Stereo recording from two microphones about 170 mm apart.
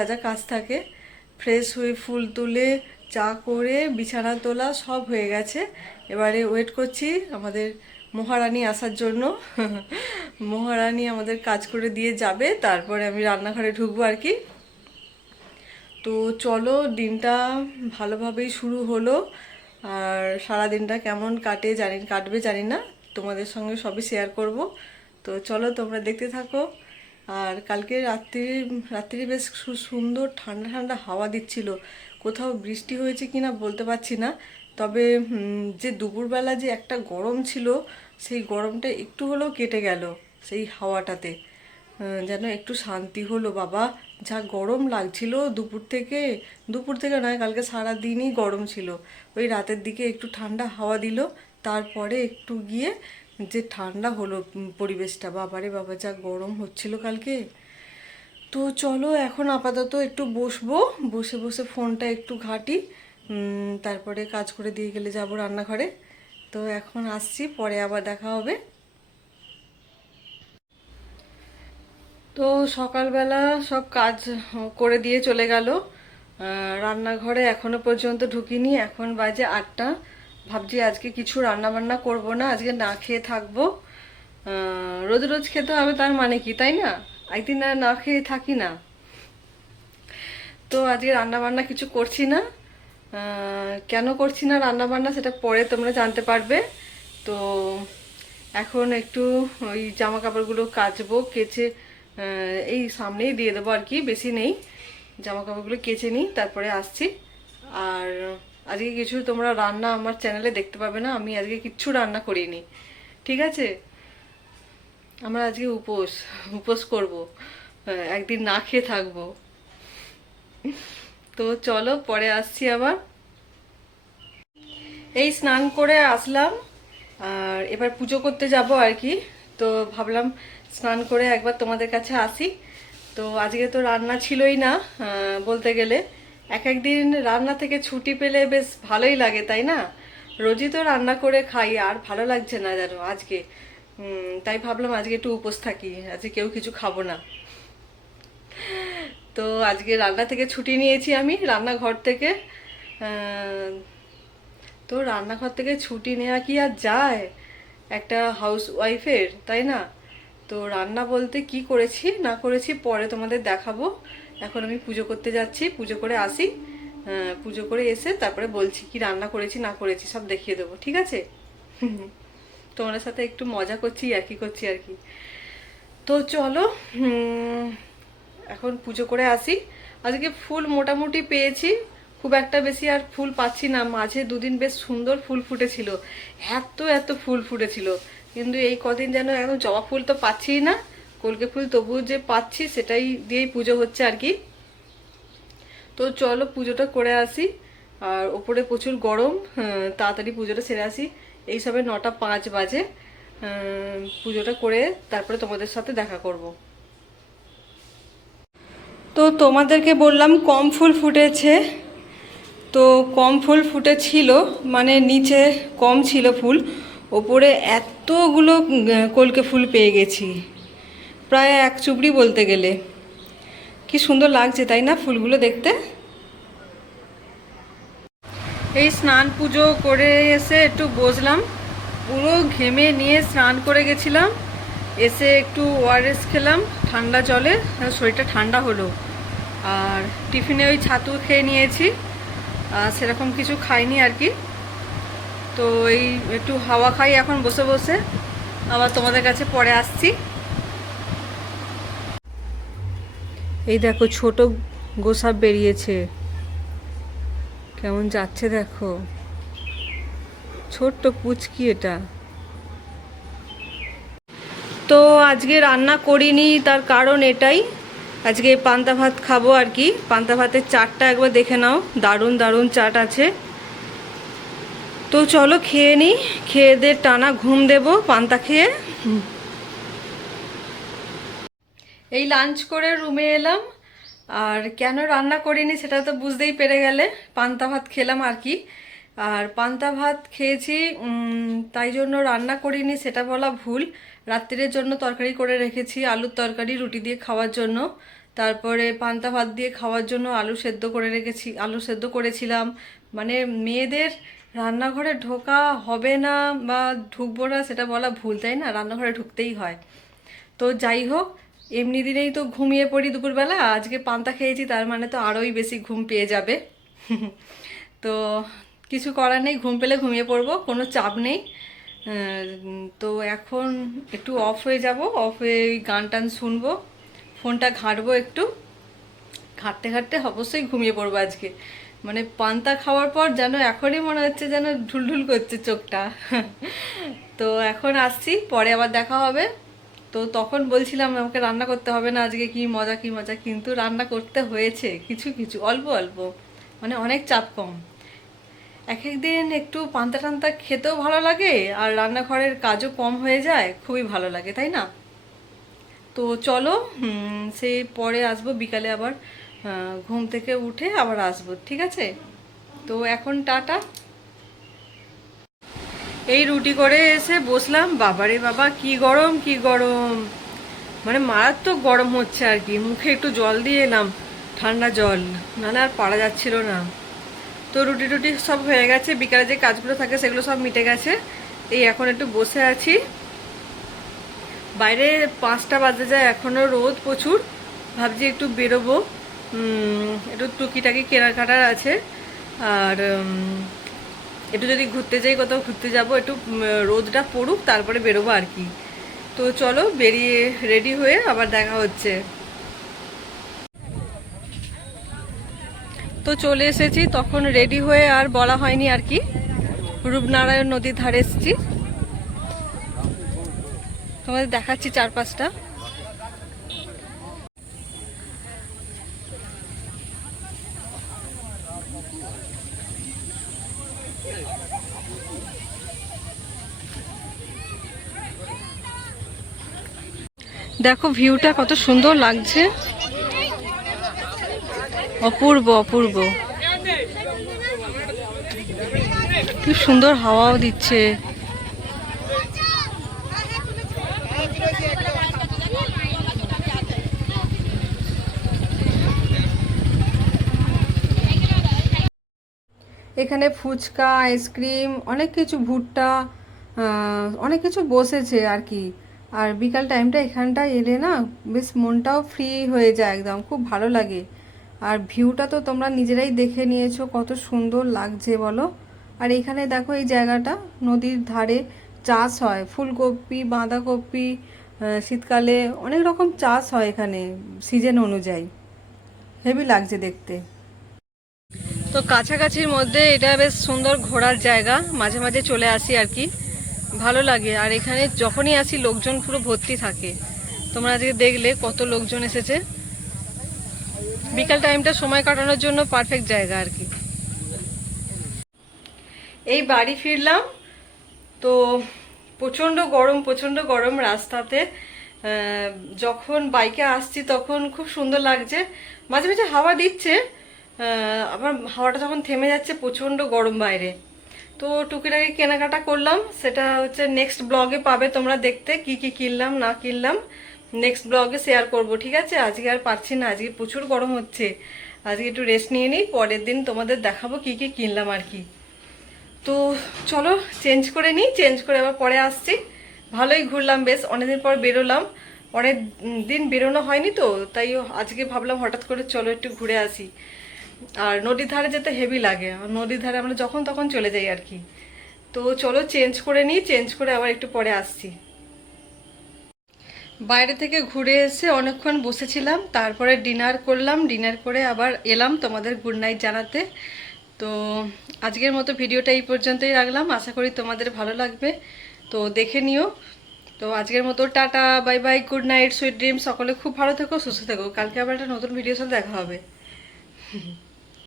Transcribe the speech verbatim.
যা যা কাজ থাকে ফ্রেশ হয়ে ফুল তুলে চা করে বিছানা তোলা সব হয়ে গেছে। এবারে ওয়েট করছি আমাদের মহারানী আসার জন্য। মহারানী আমাদের কাজ করে দিয়ে যাবে, তারপরে আমি রান্নাঘরে ঢুকবো আর কি। তো চলো, দিনটা ভালোভাবেই শুরু হলো, আর সারা দিনটা কেমন কাটে জানি কাটবে জানি না, তোমাদের সঙ্গে সবই শেয়ার করব। তো চলো তোমরা দেখতে থাকো। আর কালকে রাত্রি রাত্রি বেশ সুন্দর ঠান্ডা ঠান্ডা হাওয়া দিচ্ছিল। কোথাও বৃষ্টি হয়েছে কি না বলতে পারছি না, তবে যে দুপুরবেলা যে একটা গরম ছিল সেই গরমটা একটু হলেও কেটে গেল সেই হাওয়াটাতে, যেন একটু শান্তি হলো। বাবা যা গরম লাগছিল দুপুর থেকে, দুপুর থেকে নয় কালকে সারা দিনই গরম ছিল। ওই রাতের দিকে একটু ঠান্ডা হাওয়া দিল, তারপরে একটু গিয়ে যে ঠান্ডা হলো পরিবেশটা। বাবারে বাবা যা গরম হচ্ছিল কালকে। তো চলো এখন আপাতত একটু বসবো, বসে বসে ফোনটা একটু ঘাঁটি, তারপরে কাজ করে দিয়ে গেলে যাবো রান্নাঘরে। তো এখন আসছি, পরে আবার দেখা হবে। তো সকালবেলা সব কাজ করে দিয়ে চলে গেল, রান্নাঘরে এখনো পর্যন্ত ঢুকিনি। এখন বাজে আটটা। ভাবছি আজকে কিছু রান্না বান্না করব না, আজকে না খেয়ে থাকবো। রোজ রোজ খেতে হবে তার মানে কি, তাই না? একদিন না না খেয়ে থাকি না। তো আজকে রান্না বান্না কিছু করছি না। কেন করছি না রান্না বান্না সেটা পরে তোমরা জানতে পারবে। তো এখন একটু ওই জামা কাপড়গুলো কাচবো, কেচে এই সামনেই দিয়ে দেবো আর কি, বেশি নেই। জামা কাপড়গুলো কেচে নিই, তারপরে আসছি। আর আজকে কিছু তোমরা রান্না আমার চ্যানেলে দেখতে পাবে না, আমি আজকে কিচ্ছু রান্না করিনি, ঠিক আছে? আমরা আজকে উপোস উপোস করব, একদিন না খেয়ে থাকবো। তো চলো পরে আসছি আবার। এই স্নান করে আসলাম, আর এবার পুজো করতে যাব আর কি। তো ভাবলাম স্নান করে একবার তোমাদের কাছে আসি। তো আজকে তো রান্না ছিলই না বলতে গেলে। এক একদিন রান্না থেকে ছুটি পেলে বেশ ভালোই লাগে, তাই না? রোজই তো রান্না করে খাই, আর ভালো লাগছে না জানো আজকে। তাই ভাবলাম আজকে একটু উপোস থাকি, আজকে কেউ কিছু খাবো না। তো আজকে রান্না থেকে ছুটি নিয়েছি আমি, রান্নাঘর থেকে। তো রান্নাঘর থেকে ছুটি নেওয়া কি আর যায় একটা হাউস ওয়াইফের, তাই না? তো রান্না বলতে কি করেছি না করেছি পরে তোমাদের দেখাবো। এখন আমি পুজো করতে যাচ্ছি, পুজো করে আসি, পুজো করে এসে তারপরে বলছি কি রান্না করেছি না করেছি সব দেখিয়ে দেবো, ঠিক আছে? তোমাদের সাথে একটু মজা করছি আর কি করছি আর কি। তো চলো এখন পুজো করে আসি। আজকে ফুল মোটামুটি পেয়েছি, খুব একটা বেশি আর ফুল পাচ্ছি না। মাঝে দুদিন বেশ সুন্দর ফুল ফুটেছিল, এত এত ফুল ফুটেছিল, কিন্তু এই কদিন যেন একদম জবা ফুল তো পাচ্ছি না। কলকে ফুল তবু যে পাচ্ছি সেটাই দিয়েই পুজো হচ্ছে আর কি। তো চলো পুজোটা করে আসি। আর ওপরে প্রচুর গরম, তাড়াতাড়ি পুজোটা সেরে আসি। এই সবে নটা পাঁচ বাজে। পুজোটা করে তারপরে তোমাদের সাথে দেখা করব। তো তোমাদেরকে বললাম কম ফুল ফুটেছে, তো কম ফুল ফুটেছিল মানে নিচে কম ছিল ফুল, ওপরে এতগুলো কলকে ফুল পেয়ে গেছি, প্রায় এক চুবড়ি বলতে গেলে। কি সুন্দর লাগছে তাই না ফুলগুলো দেখতে। এই স্নান পুজো করে এসে একটু বসলাম, পুরো ঘেমে নিয়ে স্নান করে গেছিলাম, এসে একটু ওআরএস খেলাম ঠান্ডা জলে, শরীরটা ঠান্ডা হলো। আর টিফিনে ওই ছাতু খেয়ে নিয়েছি, সেরকম কিছু খাইনি আর কি। তো এই একটু হাওয়া খাই এখন বসে বসে, আবার তোমাদের কাছে পরে আসছি। এই দেখো ছোট গোসাপ বেরিয়েছে, কেমন যাচ্ছে দেখো, ছোট্ট পুচকি এটা। তো আজকে রান্না করিনি, তার কারণ এটাই, আজকে পান্তা ভাত খাবো আর কি। পান্তা ভাতের চাটটা একবার দেখে নাও, দারুণ দারুণ চাট আছে। তো চলো খেয়ে নিই, খেয়ে দিয়ে টানা ঘুম দেব পান্তা খেয়ে। এই লাঞ্চ করে রুমে এলাম, আর কেন রান্না করিনি সেটা তো বুঝতেই পেরে গেলে, পান্তা ভাত খেলাম আর কি। আর পান্তা ভাত খেয়েছি, তাই জন্য রান্না করিনি সেটা বলা ভুল। রাত্রের জন্য তরকারি করে রেখেছি, আলুর তরকারি রুটি দিয়ে খাওয়ার জন্য। তারপরে পান্তা ভাত দিয়ে খাওয়ার জন্য আলু সেদ্ধ করে রেখেছি, আলু সেদ্ধ করেছিলাম। মানে মেয়েদের রান্নাঘরে ঢোকা হবে না বা ঢুকবো না সেটা বলা ভুল, তাই না? রান্নাঘরে ঢুকতেই হয়। তো যাই হোক, এমনি দিনেই তো ঘুমিয়ে পড়ি দুপুরবেলা, আজকে পান্তা খেয়েছি তার মানে তো আরোই বেশি ঘুম পেয়ে যাবে। তো কিছু করার নেই, ঘুম পেলে ঘুমিয়ে পড়বো, কোনো চাপ নেই। তো এখন একটু অফ হয়ে যাব, অফ হয়ে গান টান শুনবো, ফোনটা ঘাঁটবো, একটু ঘাঁটতে ঘাঁটতে অবশ্যই ঘুমিয়ে পড়বো আজকে। মানে পান্তা খাওয়ার পর যেন এখনই মনে হচ্ছে যেন ঢুলঢুল করছে চোখটা। তো এখন আসছি, পরে আবার দেখা হবে। তো তখন বলছিলাম আমাকে রান্না করতে হবে না আজকে, কি মজা কি মজা, কিন্তু রান্না করতে হয়েছে কিছু কিছু, অল্প অল্প, মানে অনেক চাপ কম। এক একদিন একটু পান্তা টান্তা খেতেও ভালো লাগে, আর রান্নাঘরের কাজও কম হয়ে যায়, খুবই ভালো লাগে, তাই না? তো চলো, সেই পরে আসবো বিকালে, আবার ঘুম থেকে উঠে আবার আসবো, ঠিক আছে? তো এখন টাটা। এই রুটি করে এসে বসলাম, বাবারে বাবা কি গরম কি গরম, মানে মারাত্মক গরম হচ্ছে আর কি। মুখে একটু জল দিয়ে এলাম, ঠান্ডা জল, নাহলে আর পারা যাচ্ছিল না। তো রুটি টুটি সব হয়ে গেছে, বিকালে যে কাজগুলো থাকে সেগুলো সব মিটে গেছে। এই এখন একটু বসে আছি, বাইরে পাঁচটা বাজে যায়, এখনও রোদ প্রচুর। ভাবছি একটু বেরোবো, একটু টুকিটাকি কেনাকাটার আছে, আর একটু যদি ঘুরতে যাই, কোথাও ঘুরতে যাব, একটু রোদটা পড়ুক তারপরে বেরোবো আর কি। তো চলো, বেরিয়ে রেডি হয়ে আবার দেখা হচ্ছে। তো চলে এসেছি, তখন রেডি হয়ে আর বলা হয়নি আর কি। রূপনারায়ণ নদীর ধারে এসেছি, তোমাদের দেখাচ্ছি চারপাশটা। দেখো ভিউটা কত সুন্দর লাগছে, অপূর্ব অপূর্ব, কি সুন্দর হাওয়াও দিচ্ছে। এখানে ফুচকা, আইসক্রিম, অনেক কিছু, ভুট্টা, অনেক কিছু বসেছে আর কি। আর বিকাল টাইমটা এখানটা এলে না বেশ মনটাও ফ্রি হয়ে যায়, একদম খুব ভালো লাগে। আর ভিউটা তো তোমরা নিজেরাই দেখে নিয়েছো কত সুন্দর লাগছে বলো। আর এখানে দেখো এই জায়গাটা নদীর ধারে চাষ হয়, ফুলকপি, বাঁধাকপি, শীতকালে অনেক রকম চাষ হয় এখানে সিজন অনুযায়ী, হেভি লাগছে দেখতে। তো কাছাকাছির মধ্যে এটা বেশ সুন্দর ঘোরার জায়গা, মাঝে মাঝে চলে আসি আর কি, ভালো লাগে। আর এখানে যখনই আসি লোকজন পুরো ভর্তি থাকে, তোমরা আজকে দেখলে কত লোকজন এসেছে। বিকাল টাইমটা সময় কাটানোর জন্য পারফেক্ট জায়গা আর কি। এই বাড়ি ফিরলাম, তো প্রচণ্ড গরম, প্রচণ্ড গরম রাস্তাতে। যখন বাইকে আসছি তখন খুব সুন্দর লাগছে, মাঝে মাঝে হাওয়া দিচ্ছে, আবার হাওয়াটা যখন থেমে যাচ্ছে প্রচণ্ড গরম বাইরে। তো টুকিটাকি কেনাকাটা করলাম, সেটা হচ্ছে নেক্সট ব্লগে পাবে তোমরা দেখতে, কি কি কিনলাম না কিনলাম নেক্সট ব্লগে শেয়ার করব, ঠিক আছে? আজকে আর পারছি না, আজকে প্রচুর গরম হচ্ছে, আজকে একটু রেস্ট নিয়ে নিই, পরের দিন তোমাদের দেখাবো কি কি কিনলাম আর কি। তো চলো চেঞ্জ করে নিই, চেঞ্জ করে আবার পরে আসছি। ভালোই ঘুরলাম, বেশ অনেকদিন পর বেরোলাম, অনেক দিন বেরোনো হয়নি তো, তাই আজকে ভাবলাম হঠাৎ করে চলো একটু ঘুরে আসি। আর নদীর ধারে যেতে হেভি লাগে, নদীর ধারে আমরা যখন তখন চলে যাই আর কি। তো চলো চেঞ্জ করে নিই, চেঞ্জ করে আবার একটু পরে আসছি। বাইরে থেকে ঘুরে এসে অনেকক্ষণ বসেছিলাম, তারপরে ডিনার করলাম, ডিনার করে আবার এলাম তোমাদের গুড নাইট জানাতে। তো আজকের মতো ভিডিওটা এই পর্যন্তই রাখলাম, আশা করি তোমাদের ভালো লাগবে, তো দেখে নিও। তো আজকের মতো tata, bye bye, good night, sweet dream, সকলে খুব ভালো থেকো, সুস্থ থেকো। কালকে আবার একটা নতুন ভিডিওর সাথে দেখা হবে।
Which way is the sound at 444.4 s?
50° left (ahead or behind).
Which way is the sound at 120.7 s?
10° left (ahead or behind).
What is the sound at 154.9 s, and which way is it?
A woman's voice, 5° left (ahead or behind).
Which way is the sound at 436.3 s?
65° left (ahead or behind).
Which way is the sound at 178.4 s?
5° left (ahead or behind).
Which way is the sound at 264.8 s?
5° right (ahead or behind).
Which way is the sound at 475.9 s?
5° right (ahead or behind).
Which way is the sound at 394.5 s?
10° left (ahead or behind).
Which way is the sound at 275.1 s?
Centre (ahead or behind).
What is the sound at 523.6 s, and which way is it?
Speech, 5° left (ahead or behind).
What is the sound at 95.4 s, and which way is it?
Speech, 5° left (ahead or behind).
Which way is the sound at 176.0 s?
10° left (ahead or behind).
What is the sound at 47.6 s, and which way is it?
Speech, 5° left (ahead or behind).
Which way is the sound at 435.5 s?
5° left (ahead or behind).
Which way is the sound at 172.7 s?
5° left (ahead or behind).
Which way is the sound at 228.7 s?
10° left (ahead or behind).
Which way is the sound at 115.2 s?
5° left (ahead or behind).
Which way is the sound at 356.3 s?
5° left (ahead or behind).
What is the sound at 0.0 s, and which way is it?
Speech, 5° left (ahead or behind).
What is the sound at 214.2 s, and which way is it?
Speech, 5° right (ahead or behind).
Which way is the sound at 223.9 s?
Centre (ahead or behind).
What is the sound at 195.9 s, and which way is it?
A woman's voice, 5° left (ahead or behind).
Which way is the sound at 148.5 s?
10° left (ahead or behind).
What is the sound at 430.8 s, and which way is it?
Speech, 10° left (ahead or behind).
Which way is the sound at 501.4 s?
10° left (ahead or behind).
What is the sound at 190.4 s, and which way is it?
Speech, 5° left (ahead or behind).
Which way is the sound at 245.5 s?
10° left (ahead or behind).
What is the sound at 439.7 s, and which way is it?
Speech, centre (ahead or behind).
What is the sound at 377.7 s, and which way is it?
A woman's voice, 5° left (ahead or behind).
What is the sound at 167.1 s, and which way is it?
A woman's voice, 5° left (ahead or behind).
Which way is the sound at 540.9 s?
5° left (ahead or behind).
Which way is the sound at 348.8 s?
Centre (ahead or behind).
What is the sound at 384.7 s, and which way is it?
A woman's voice, 5° left (ahead or behind).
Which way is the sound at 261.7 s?
Centre (ahead or behind).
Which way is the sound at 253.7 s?
Centre (ahead or behind).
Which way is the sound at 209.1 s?
5° left (ahead or behind).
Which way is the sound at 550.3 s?
10° left (ahead or behind).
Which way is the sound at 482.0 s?
10° left (ahead or behind).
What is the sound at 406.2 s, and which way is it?
Speech, centre (ahead or behind).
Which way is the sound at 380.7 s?
10° left (ahead or behind).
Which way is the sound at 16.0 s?
5° left (ahead or behind).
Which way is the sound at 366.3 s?
5° left (ahead or behind).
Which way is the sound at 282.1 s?
5° left (ahead or behind).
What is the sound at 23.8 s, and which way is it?
Speech, 5° left (ahead or behind).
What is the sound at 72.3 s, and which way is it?
A woman's voice, 5° left (ahead or behind).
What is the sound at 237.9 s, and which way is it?
Speech, 10° left (ahead or behind).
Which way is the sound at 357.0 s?
5° left (ahead or behind).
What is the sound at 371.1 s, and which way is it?
A woman's voice, 5° left (ahead or behind).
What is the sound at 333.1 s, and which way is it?
A woman's voice, centre (ahead or behind).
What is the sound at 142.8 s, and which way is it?
A woman's voice, 5° left (ahead or behind).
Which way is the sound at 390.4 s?
5° left (ahead or behind).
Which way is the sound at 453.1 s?
10° right (ahead or behind).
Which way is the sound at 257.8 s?
Centre (ahead or behind).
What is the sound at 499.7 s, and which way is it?
A woman's voice, 10° left (ahead or behind).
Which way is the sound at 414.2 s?
Centre (ahead or behind).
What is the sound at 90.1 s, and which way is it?
A woman's voice, 5° left (ahead or behind).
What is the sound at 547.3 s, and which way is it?
A woman's voice, 5° left (ahead or behind).